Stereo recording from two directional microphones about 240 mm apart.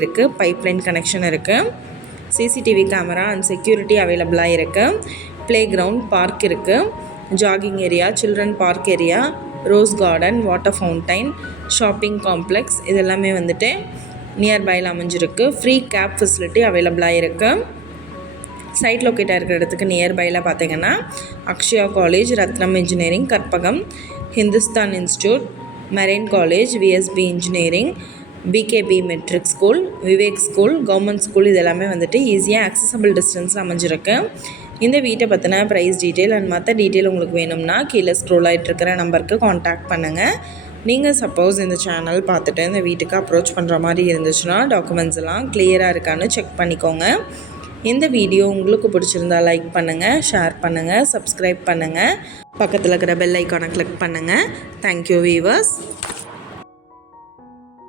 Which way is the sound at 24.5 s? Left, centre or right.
Right.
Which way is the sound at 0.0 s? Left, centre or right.
Right.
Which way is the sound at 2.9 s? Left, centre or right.
Right.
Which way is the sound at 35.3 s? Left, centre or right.
Right.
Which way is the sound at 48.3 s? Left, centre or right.
Right.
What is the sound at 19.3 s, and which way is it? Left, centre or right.
Speech, right.